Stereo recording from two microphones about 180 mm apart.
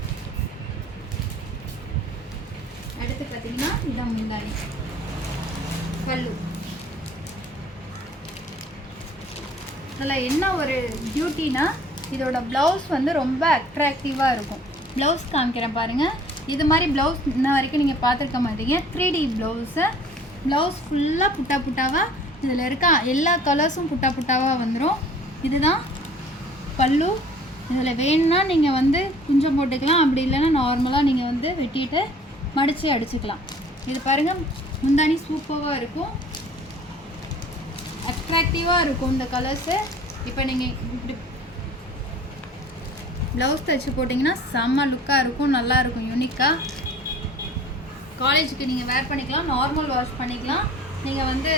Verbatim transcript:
அடுத்து பார்த்தீங்கன்னா இதான் முந்தானி பல்லு. அதில் என்ன ஒரு பியூட்டினா இதோட ப்ளவுஸ் வந்து ரொம்ப அட்ராக்டிவாக இருக்கும். ப்ளவுஸ் காமிக்கிறேன் பாருங்கள். இது மாதிரி ப்ளவுஸ் இன்ன வரைக்கும் நீங்கள் பார்த்துருக்க மாட்டீங்க. த்ரீ டி ப்ளவுஸை ப்ளவுஸ் ஃபுல்லாக புட்டா புட்டாவாக இதில் இருக்க எல்லா கலர்ஸும் புட்டா புட்டாவாக வந்துடும். இதுதான் பல்லு. இதில் வேணும்னா நீங்கள் வந்து குஞ்சம் போட்டுக்கலாம், அப்படி இல்லைன்னா நார்மலாக நீங்கள் வந்து வெட்டிட்டு மடித்து அடிச்சுக்கலாம். இது பாருங்கள், முந்தானி சூப்பராக இருக்கும், அட்ராக்டிவாக இருக்கும் இந்த கலர்ஸு. இப்போ நீங்கள் இப்படி ப்ளவுஸ் தைச்சி போட்டிங்கன்னா செம்ம லுக்காக இருக்கும், நல்லாயிருக்கும், யூனிக்காக. காலேஜுக்கு நீங்கள் வேர் பண்ணிக்கலாம், நார்மல் வாஷ் பண்ணிக்கலாம். நீங்கள் வந்து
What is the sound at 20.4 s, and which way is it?
A woman's voice, 30° left (ahead or behind).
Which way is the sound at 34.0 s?
40° left (ahead or behind).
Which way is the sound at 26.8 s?
40° left (ahead or behind).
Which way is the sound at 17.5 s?
15° left (ahead or behind).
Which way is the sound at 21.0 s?
40° left (ahead or behind).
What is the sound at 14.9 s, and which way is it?
A woman's voice, 35° left (ahead or behind).